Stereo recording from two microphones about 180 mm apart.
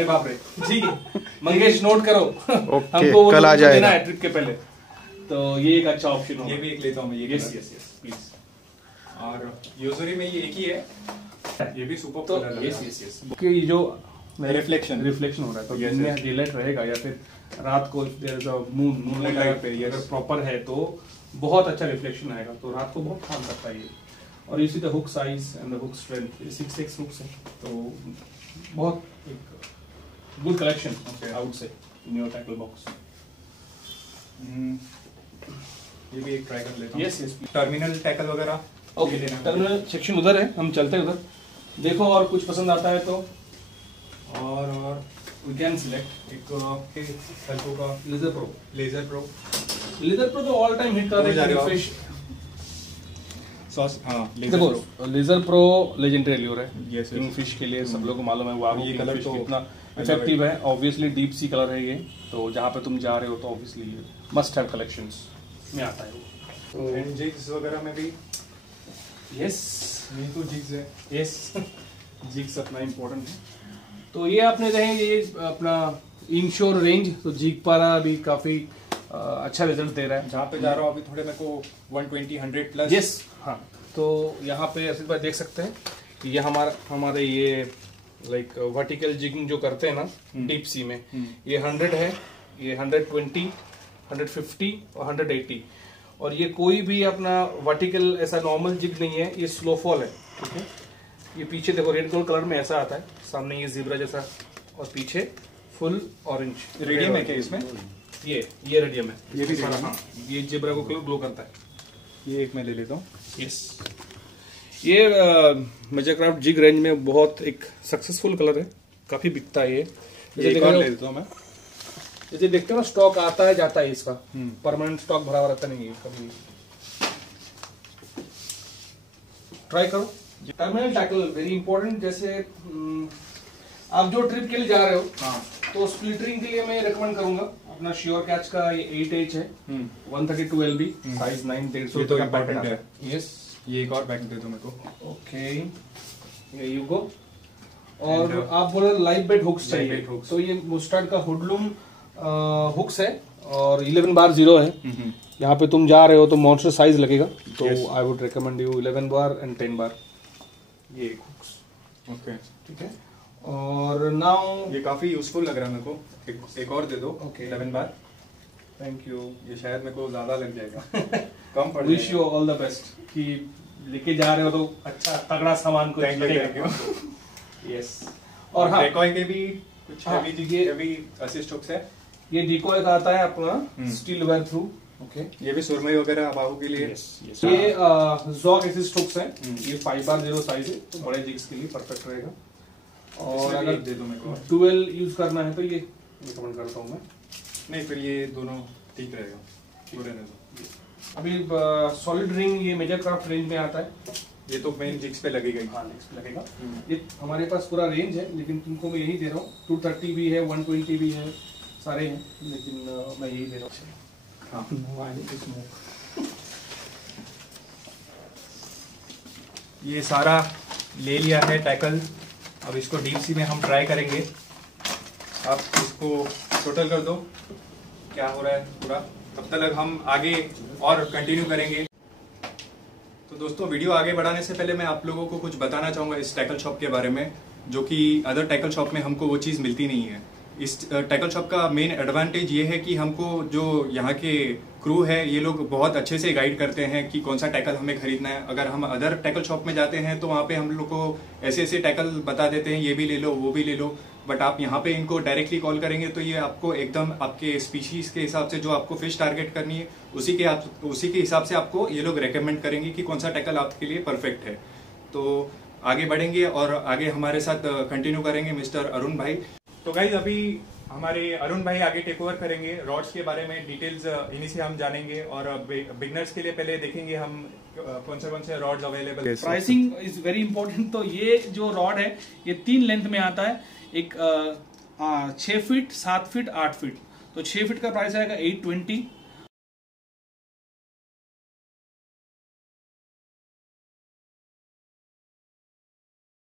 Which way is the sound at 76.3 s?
25° left (ahead or behind).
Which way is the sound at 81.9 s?
25° left (ahead or behind).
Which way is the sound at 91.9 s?
Centre (ahead or behind).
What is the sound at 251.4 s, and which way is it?
Speech, 5° left (ahead or behind).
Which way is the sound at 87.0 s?
30° left (ahead or behind).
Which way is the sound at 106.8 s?
25° left (ahead or behind).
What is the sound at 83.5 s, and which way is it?
Speech, 15° left (ahead or behind).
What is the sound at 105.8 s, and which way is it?
Speech, 10° left (ahead or behind).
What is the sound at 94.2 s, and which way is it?
Speech, 25° left (ahead or behind).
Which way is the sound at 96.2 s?
20° left (ahead or behind).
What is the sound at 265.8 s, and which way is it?
Speech, centre (ahead or behind).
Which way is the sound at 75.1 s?
10° left (ahead or behind).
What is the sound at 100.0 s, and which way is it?
Speech, centre (ahead or behind).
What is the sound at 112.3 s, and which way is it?
Speech, 40° left (ahead or behind).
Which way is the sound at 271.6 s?
15° left (ahead or behind).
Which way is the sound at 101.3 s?
15° left (ahead or behind).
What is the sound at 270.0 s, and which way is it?
Speech, 10° left (ahead or behind).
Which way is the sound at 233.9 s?
5° left (ahead or behind).